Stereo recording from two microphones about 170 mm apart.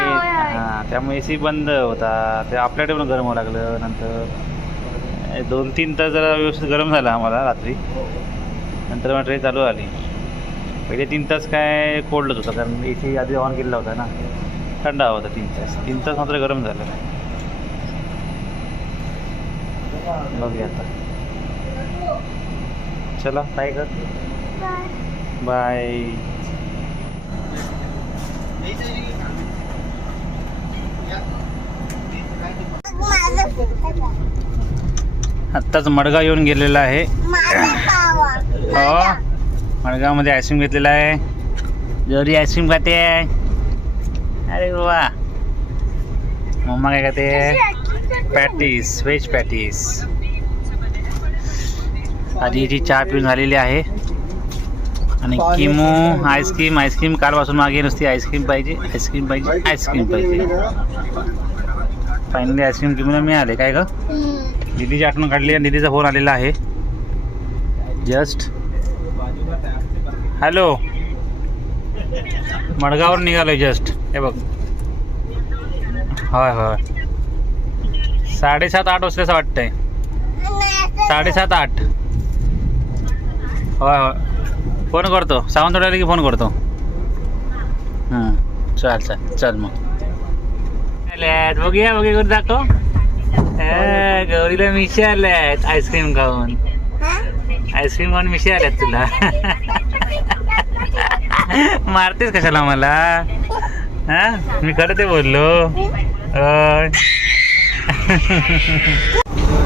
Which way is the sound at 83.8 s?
10° right (ahead or behind).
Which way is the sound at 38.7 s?
5° right (ahead or behind).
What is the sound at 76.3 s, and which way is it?
Speech, 10° right (ahead or behind).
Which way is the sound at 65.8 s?
15° right (ahead or behind).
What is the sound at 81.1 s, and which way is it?
Speech, 10° right (ahead or behind).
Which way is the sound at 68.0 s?
20° right (ahead or behind).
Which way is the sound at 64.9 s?
25° right (ahead or behind).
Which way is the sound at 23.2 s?
Centre (ahead or behind).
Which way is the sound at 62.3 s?
15° right (ahead or behind).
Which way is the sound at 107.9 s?
Centre (ahead or behind).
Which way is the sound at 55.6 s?
Centre (ahead or behind).